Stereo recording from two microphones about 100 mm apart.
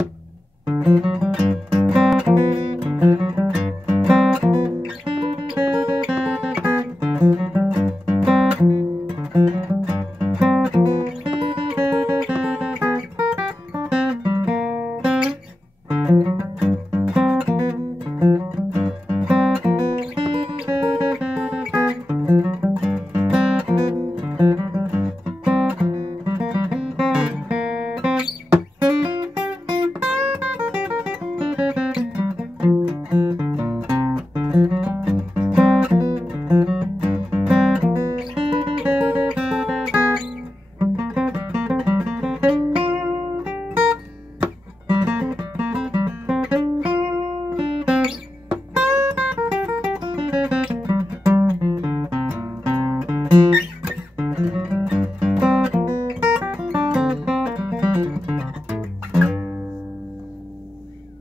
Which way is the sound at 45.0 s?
15° right (ahead or behind).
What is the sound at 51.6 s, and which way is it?
Music, 35° right (ahead or behind).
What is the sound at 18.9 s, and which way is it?
Music, 10° right (ahead or behind).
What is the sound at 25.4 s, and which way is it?
Guitar, 10° right (ahead or behind).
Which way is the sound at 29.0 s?
15° right (ahead or behind).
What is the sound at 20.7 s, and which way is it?
Music, 15° right (ahead or behind).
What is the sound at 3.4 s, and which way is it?
Music, 15° right (ahead or behind).